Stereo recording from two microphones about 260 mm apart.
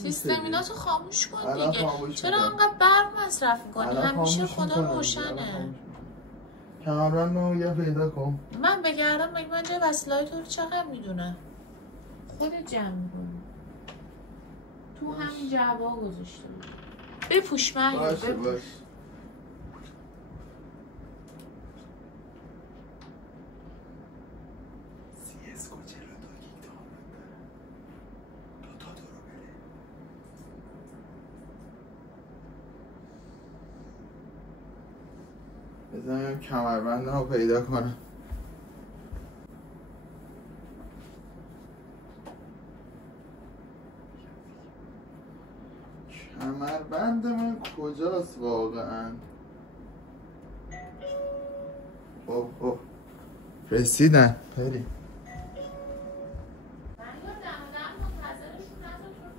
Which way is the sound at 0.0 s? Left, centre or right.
Centre.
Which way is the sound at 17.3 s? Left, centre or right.
Left.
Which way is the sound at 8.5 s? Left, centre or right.
Centre.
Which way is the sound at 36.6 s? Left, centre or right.
Centre.